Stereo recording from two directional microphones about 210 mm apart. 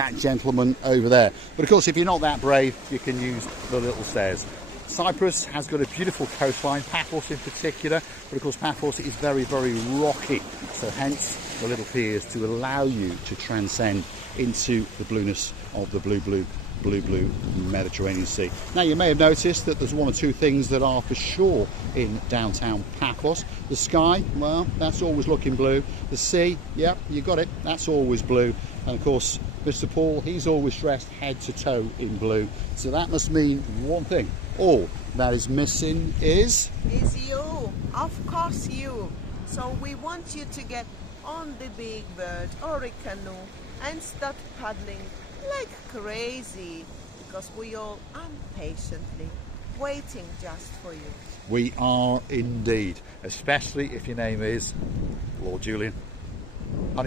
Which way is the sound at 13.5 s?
40° right (ahead or behind).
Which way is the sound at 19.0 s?
35° right (ahead or behind).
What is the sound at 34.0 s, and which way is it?
Speech, 30° right (ahead or behind).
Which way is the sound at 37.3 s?
20° left (ahead or behind).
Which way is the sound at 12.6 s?
15° right (ahead or behind).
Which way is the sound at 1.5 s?
50° right (ahead or behind).